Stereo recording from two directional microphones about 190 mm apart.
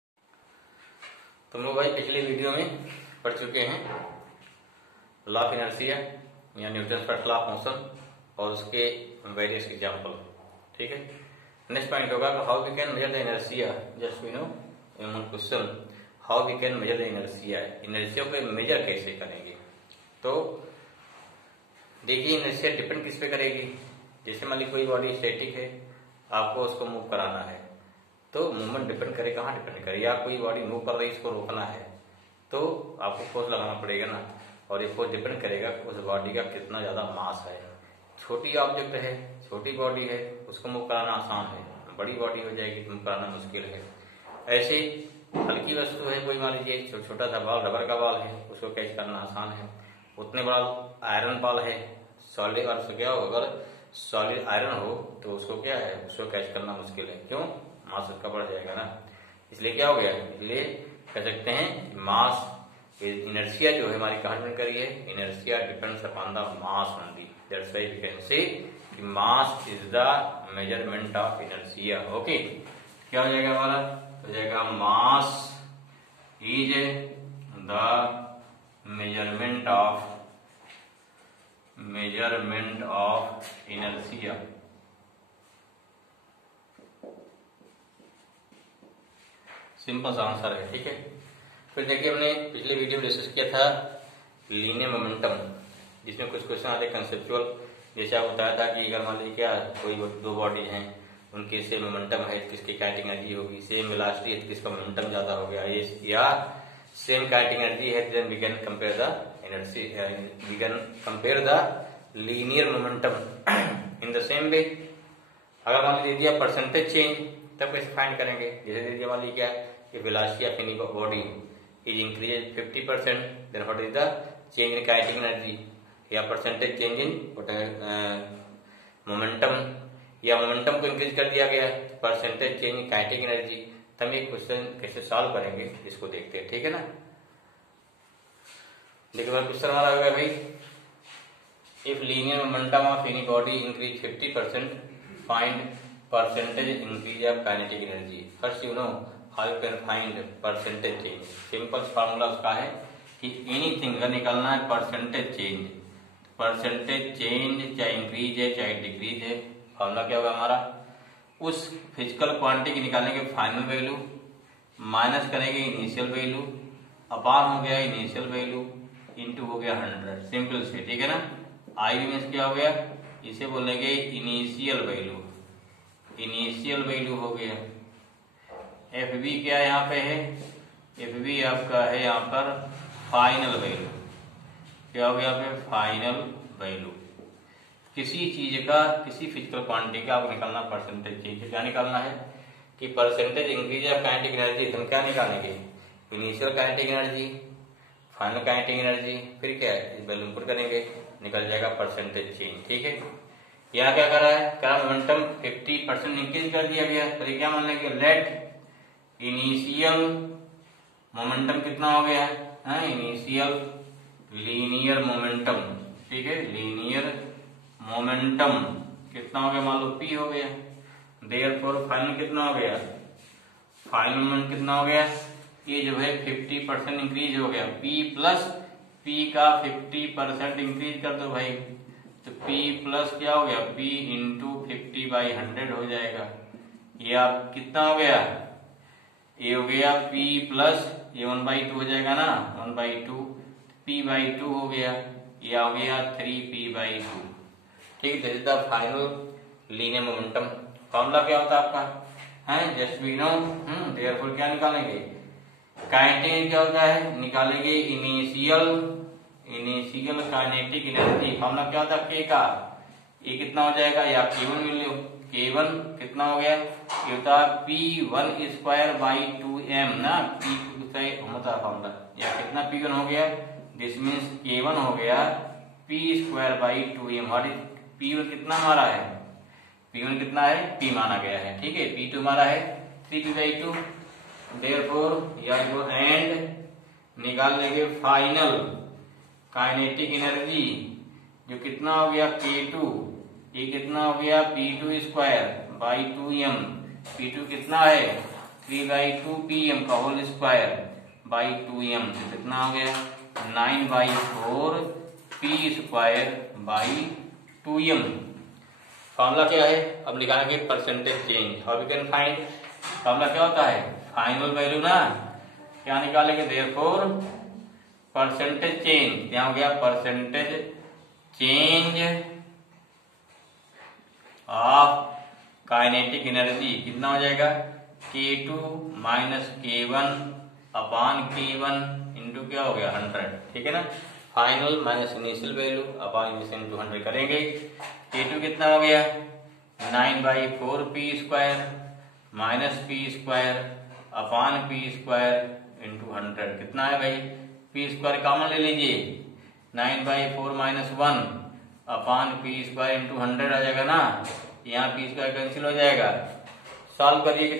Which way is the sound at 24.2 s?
15° right (ahead or behind).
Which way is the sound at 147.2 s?
20° right (ahead or behind).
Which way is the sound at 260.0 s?
10° right (ahead or behind).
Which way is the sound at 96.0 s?
15° right (ahead or behind).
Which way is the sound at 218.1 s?
10° right (ahead or behind).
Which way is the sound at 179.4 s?
Centre (ahead or behind).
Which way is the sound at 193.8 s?
20° right (ahead or behind).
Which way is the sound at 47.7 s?
15° right (ahead or behind).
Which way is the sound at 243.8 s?
10° right (ahead or behind).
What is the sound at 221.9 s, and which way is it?
A man's voice, 10° right (ahead or behind).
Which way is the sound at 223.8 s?
15° right (ahead or behind).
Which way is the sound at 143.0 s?
20° right (ahead or behind).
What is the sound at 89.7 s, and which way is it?
A man's voice, 5° right (ahead or behind).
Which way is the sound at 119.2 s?
15° right (ahead or behind).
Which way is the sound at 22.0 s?
15° right (ahead or behind).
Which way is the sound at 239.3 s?
10° right (ahead or behind).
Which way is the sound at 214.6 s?
10° right (ahead or behind).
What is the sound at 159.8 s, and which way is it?
A man's voice, 10° right (ahead or behind).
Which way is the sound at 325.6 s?
Centre (ahead or behind).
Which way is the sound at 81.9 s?
10° right (ahead or behind).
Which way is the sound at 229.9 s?
10° right (ahead or behind).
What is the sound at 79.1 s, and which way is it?
Speech, 10° right (ahead or behind).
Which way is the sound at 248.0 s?
20° right (ahead or behind).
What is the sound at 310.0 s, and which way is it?
A man's voice, 25° right (ahead or behind).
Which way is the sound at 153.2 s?
5° right (ahead or behind).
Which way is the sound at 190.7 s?
10° right (ahead or behind).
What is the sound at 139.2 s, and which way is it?
A man's voice, 15° right (ahead or behind).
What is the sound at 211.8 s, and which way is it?
A man's voice, 10° right (ahead or behind).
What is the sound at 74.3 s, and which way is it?
Speech, 20° right (ahead or behind).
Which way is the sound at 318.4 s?
5° right (ahead or behind).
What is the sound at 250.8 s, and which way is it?
A man's voice, 10° right (ahead or behind).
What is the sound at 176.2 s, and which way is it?
A man's voice, centre (ahead or behind).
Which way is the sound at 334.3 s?
20° right (ahead or behind).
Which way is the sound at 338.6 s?
Centre (ahead or behind).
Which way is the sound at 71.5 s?
10° right (ahead or behind).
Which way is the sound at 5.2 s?
15° right (ahead or behind).